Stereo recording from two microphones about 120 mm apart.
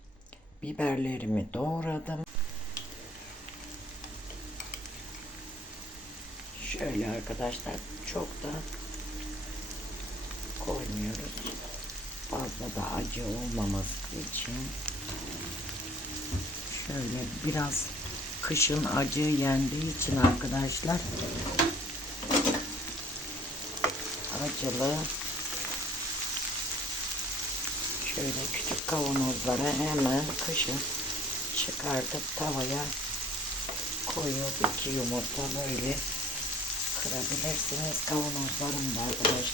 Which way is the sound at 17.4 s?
20° left (ahead or behind).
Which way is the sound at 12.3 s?
10° left (ahead or behind).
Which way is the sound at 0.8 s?
15° left (ahead or behind).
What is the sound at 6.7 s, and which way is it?
Speech, 5° left (ahead or behind).